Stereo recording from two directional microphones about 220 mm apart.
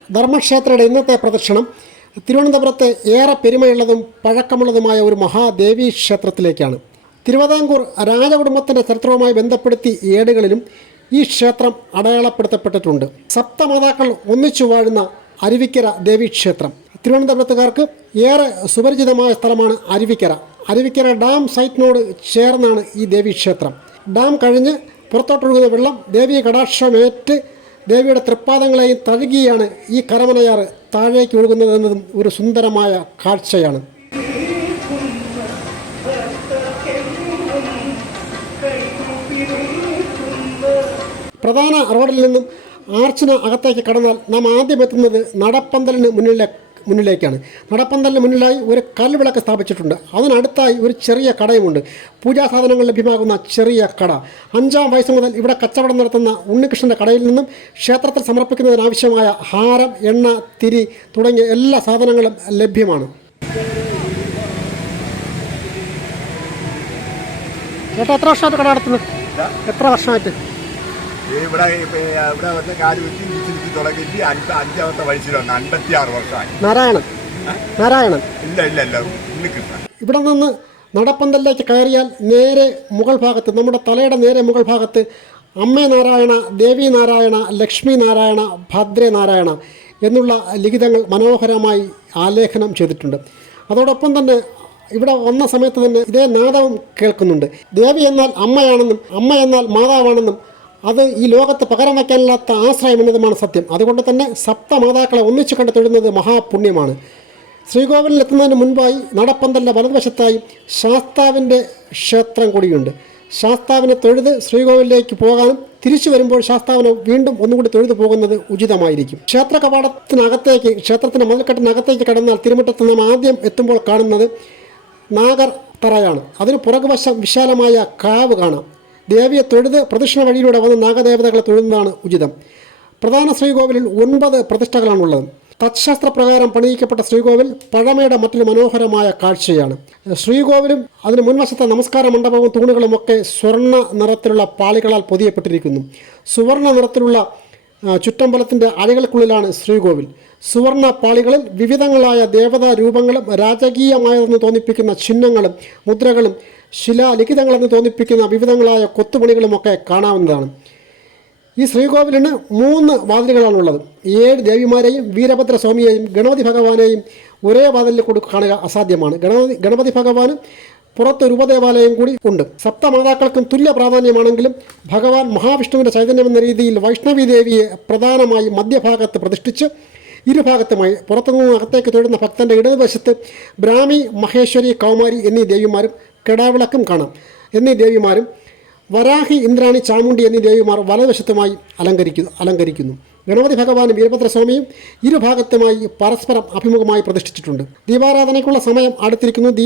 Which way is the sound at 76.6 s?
15° left (ahead or behind).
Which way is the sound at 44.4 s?
40° right (ahead or behind).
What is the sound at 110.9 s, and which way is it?
Speech, 40° right (ahead or behind).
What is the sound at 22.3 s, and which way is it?
Speech, 40° right (ahead or behind).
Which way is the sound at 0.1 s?
35° right (ahead or behind).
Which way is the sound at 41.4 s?
40° right (ahead or behind).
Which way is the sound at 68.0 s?
Centre (ahead or behind).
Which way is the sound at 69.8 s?
10° left (ahead or behind).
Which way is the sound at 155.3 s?
40° right (ahead or behind).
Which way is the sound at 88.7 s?
40° right (ahead or behind).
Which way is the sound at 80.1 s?
45° right (ahead or behind).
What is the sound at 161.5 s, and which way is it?
A man's voice, 40° right (ahead or behind).